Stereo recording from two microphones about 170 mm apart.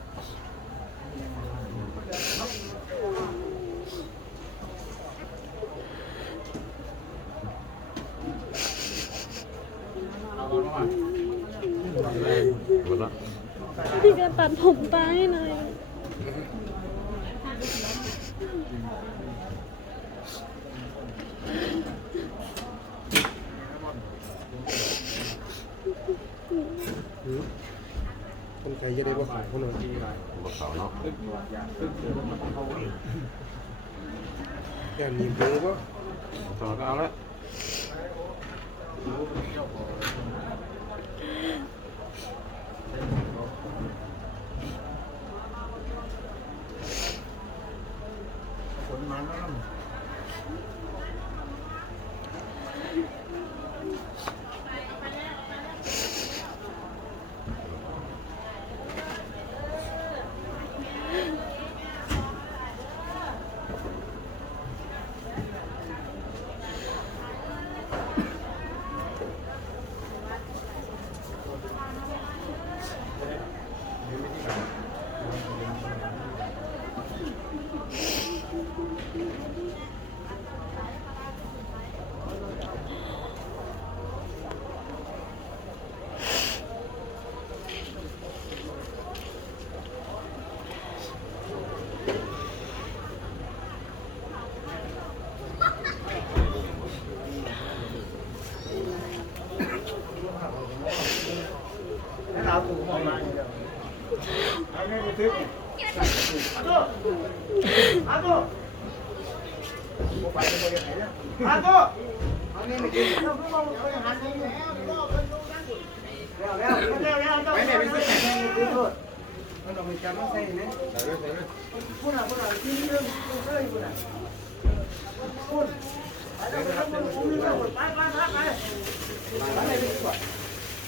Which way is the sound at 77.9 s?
50° left (ahead or behind).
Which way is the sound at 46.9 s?
65° left (ahead or behind).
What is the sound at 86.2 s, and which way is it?
Snort, 10° left (ahead or behind).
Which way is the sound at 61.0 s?
55° left (ahead or behind).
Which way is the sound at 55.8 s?
60° left (ahead or behind).